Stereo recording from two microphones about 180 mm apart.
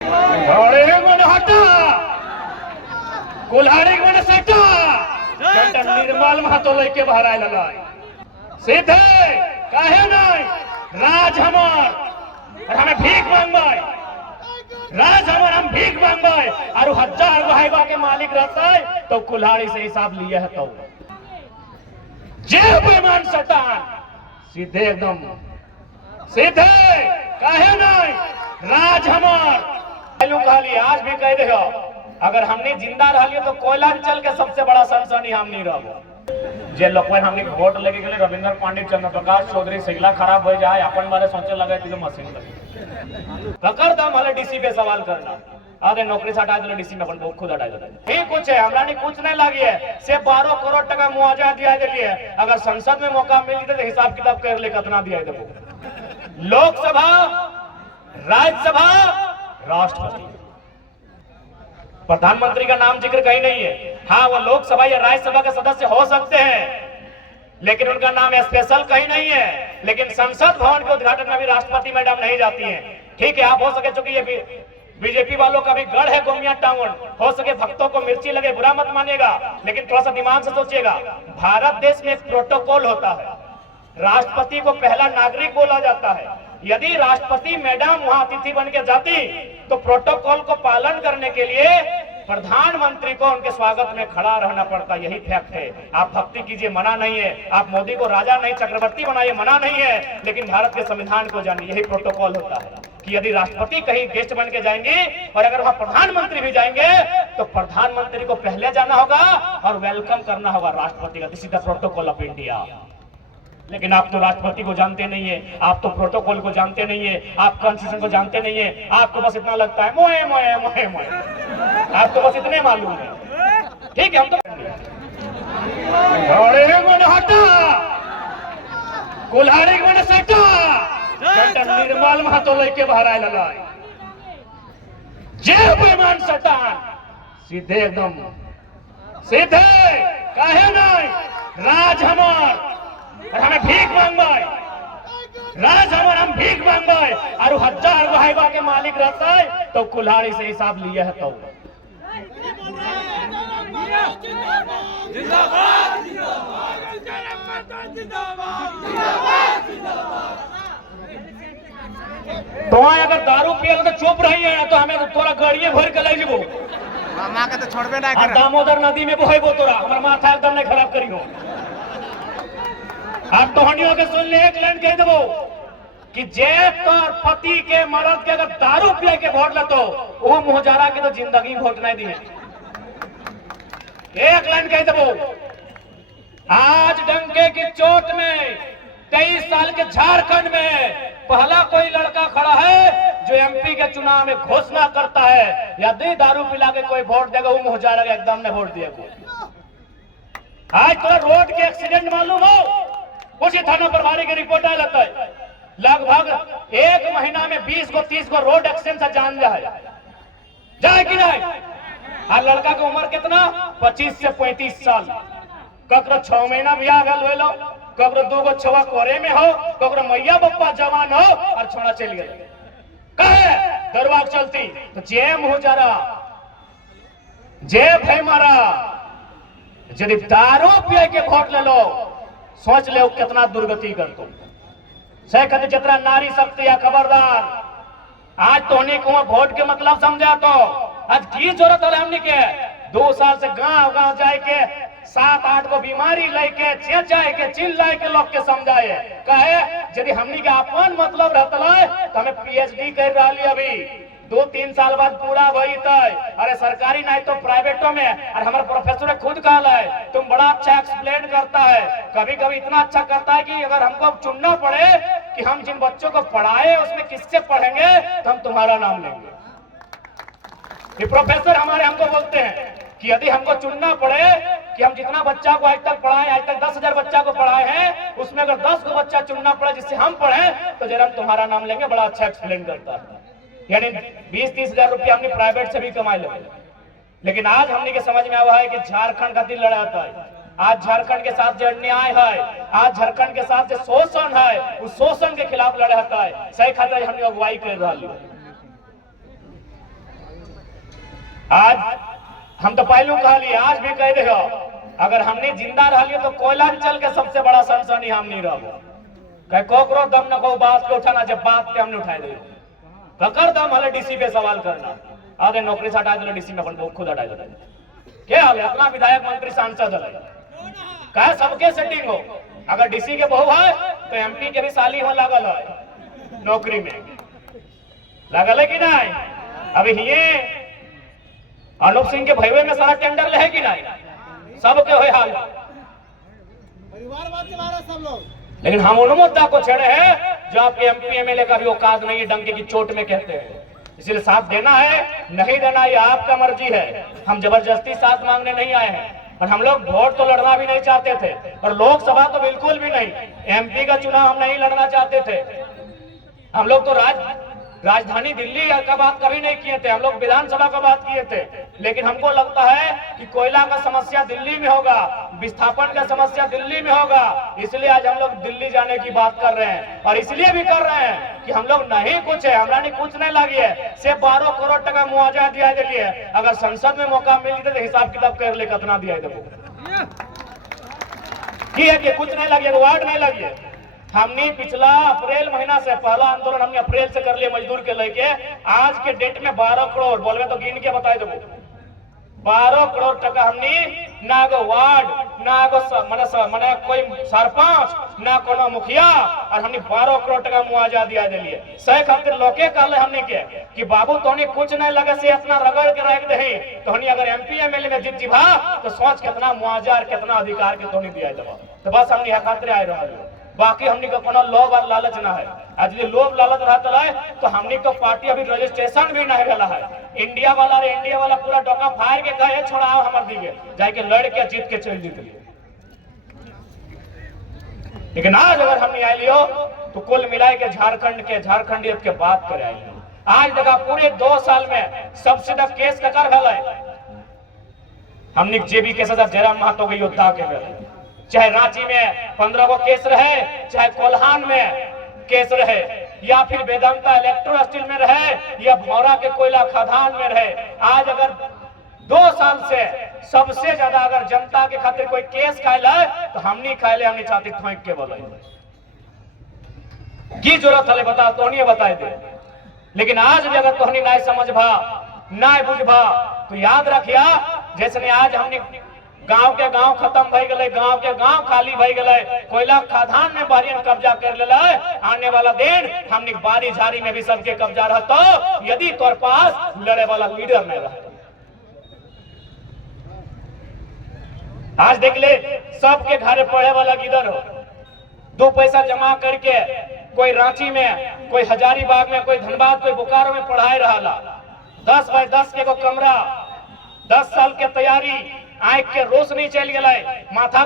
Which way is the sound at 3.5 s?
50° left (ahead or behind).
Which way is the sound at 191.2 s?
55° left (ahead or behind).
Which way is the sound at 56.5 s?
45° left (ahead or behind).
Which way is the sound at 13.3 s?
55° left (ahead or behind).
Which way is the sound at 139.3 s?
55° left (ahead or behind).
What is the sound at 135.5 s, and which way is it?
A man's voice, 55° left (ahead or behind).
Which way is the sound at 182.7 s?
5° right (ahead or behind).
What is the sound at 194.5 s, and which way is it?
A man's voice, 55° left (ahead or behind).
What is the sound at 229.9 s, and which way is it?
A man's voice, 55° left (ahead or behind).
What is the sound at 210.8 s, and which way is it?
A man's voice, 55° left (ahead or behind).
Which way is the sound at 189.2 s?
50° left (ahead or behind).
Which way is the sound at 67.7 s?
45° left (ahead or behind).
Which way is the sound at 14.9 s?
50° left (ahead or behind).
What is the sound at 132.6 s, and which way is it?
A man's voice, 55° left (ahead or behind).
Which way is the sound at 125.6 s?
40° right (ahead or behind).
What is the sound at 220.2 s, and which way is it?
A man's voice, 50° left (ahead or behind).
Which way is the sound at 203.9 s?
50° left (ahead or behind).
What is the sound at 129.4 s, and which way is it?
Speech, 55° left (ahead or behind).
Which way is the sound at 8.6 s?
55° left (ahead or behind).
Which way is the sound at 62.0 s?
45° left (ahead or behind).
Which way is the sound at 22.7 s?
55° left (ahead or behind).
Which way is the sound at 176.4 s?
55° left (ahead or behind).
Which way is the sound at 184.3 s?
55° left (ahead or behind).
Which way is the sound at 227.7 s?
55° left (ahead or behind).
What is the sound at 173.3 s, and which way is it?
A man's voice, 45° left (ahead or behind).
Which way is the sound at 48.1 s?
50° left (ahead or behind).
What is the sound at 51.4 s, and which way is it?
A man's voice, 50° left (ahead or behind).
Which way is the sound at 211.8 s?
45° right (ahead or behind).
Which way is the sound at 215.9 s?
50° left (ahead or behind).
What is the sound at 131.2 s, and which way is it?
A man's voice, 50° right (ahead or behind).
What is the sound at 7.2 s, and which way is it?
A man's voice, 55° left (ahead or behind).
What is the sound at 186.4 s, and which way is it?
A man's voice, 55° left (ahead or behind).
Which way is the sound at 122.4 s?
45° left (ahead or behind).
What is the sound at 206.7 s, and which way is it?
A man's voice, 50° left (ahead or behind).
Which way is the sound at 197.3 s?
55° left (ahead or behind).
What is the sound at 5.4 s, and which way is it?
A man's voice, 50° right (ahead or behind).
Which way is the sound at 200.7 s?
50° left (ahead or behind).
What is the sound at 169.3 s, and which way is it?
A man's voice, 45° left (ahead or behind).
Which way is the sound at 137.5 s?
55° left (ahead or behind).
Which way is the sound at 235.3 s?
55° left (ahead or behind).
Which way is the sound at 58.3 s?
45° left (ahead or behind).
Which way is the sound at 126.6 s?
50° left (ahead or behind).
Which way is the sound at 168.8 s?
35° right (ahead or behind).